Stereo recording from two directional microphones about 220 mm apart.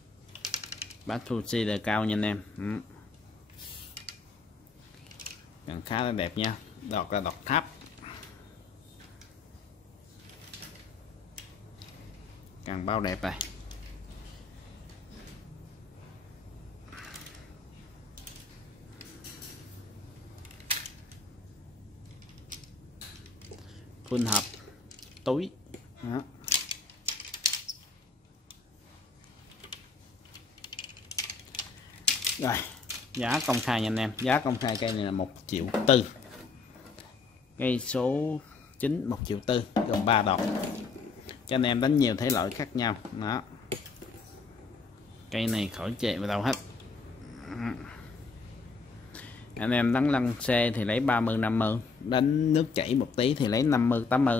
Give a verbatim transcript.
bát thu chi là cao nha anh em. Ừ. Càng khá là đẹp nha, đọt là đọt tháp, càng bao đẹp này. Phun hộp túi đó. Rồi giá công khai nha anh em, giá công khai cây này là một triệu tư, cây số chín một triệu tư, gồm ba đọt cho anh em đánh nhiều thể loại khác nhau đó. Cây này khỏi chệ vào đâu hết. Anh em đánh lăng xe thì lấy ba mươi năm mươi, đánh nước chảy một tí thì lấy năm mươi tám mươi.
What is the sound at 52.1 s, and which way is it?
Speech, 25° left (ahead or behind).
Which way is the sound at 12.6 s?
25° left (ahead or behind).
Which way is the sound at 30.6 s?
20° left (ahead or behind).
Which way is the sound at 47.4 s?
Centre (ahead or behind).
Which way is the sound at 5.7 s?
25° left (ahead or behind).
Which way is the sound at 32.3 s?
15° left (ahead or behind).